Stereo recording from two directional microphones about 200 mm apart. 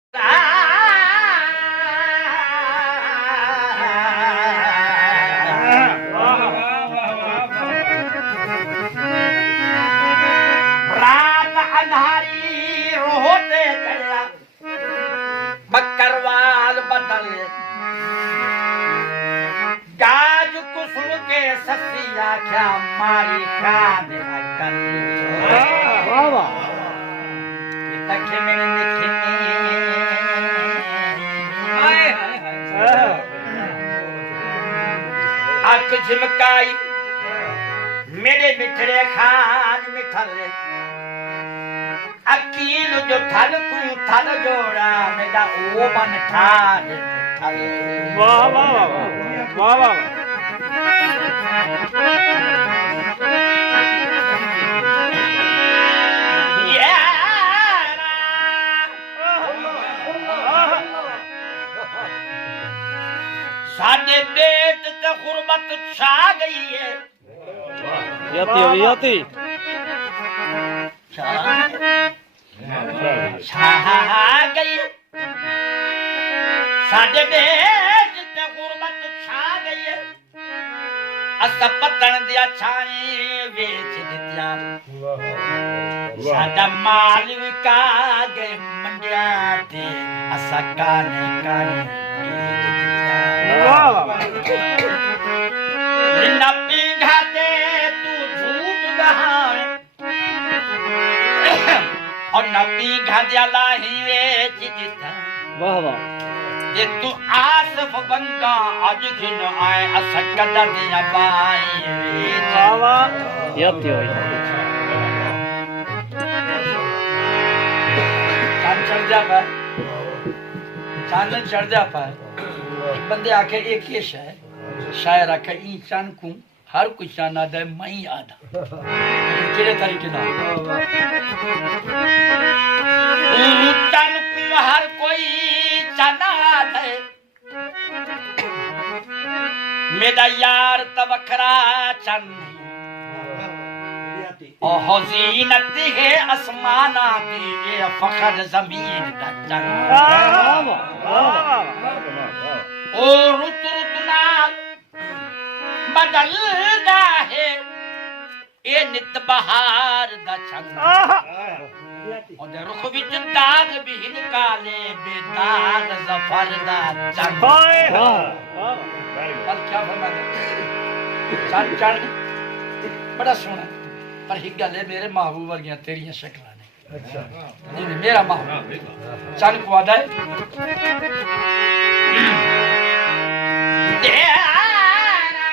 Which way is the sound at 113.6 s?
45° left (ahead or behind).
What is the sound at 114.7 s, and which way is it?
Music, 10° right (ahead or behind).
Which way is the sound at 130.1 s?
10° right (ahead or behind).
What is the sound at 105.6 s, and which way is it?
Speech, 30° left (ahead or behind).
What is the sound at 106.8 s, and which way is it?
Speech, centre (ahead or behind).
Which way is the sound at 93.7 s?
15° right (ahead or behind).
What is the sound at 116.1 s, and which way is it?
Music, 10° right (ahead or behind).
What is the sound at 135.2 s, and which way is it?
Music, centre (ahead or behind).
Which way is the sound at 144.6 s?
Centre (ahead or behind).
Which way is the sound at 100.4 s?
10° right (ahead or behind).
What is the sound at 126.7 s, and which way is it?
A man's voice, 5° left (ahead or behind).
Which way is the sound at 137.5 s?
10° right (ahead or behind).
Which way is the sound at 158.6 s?
Centre (ahead or behind).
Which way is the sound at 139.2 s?
10° right (ahead or behind).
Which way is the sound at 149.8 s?
15° right (ahead or behind).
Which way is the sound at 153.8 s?
15° right (ahead or behind).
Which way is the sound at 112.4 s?
10° right (ahead or behind).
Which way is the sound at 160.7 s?
15° right (ahead or behind).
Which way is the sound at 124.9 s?
5° left (ahead or behind).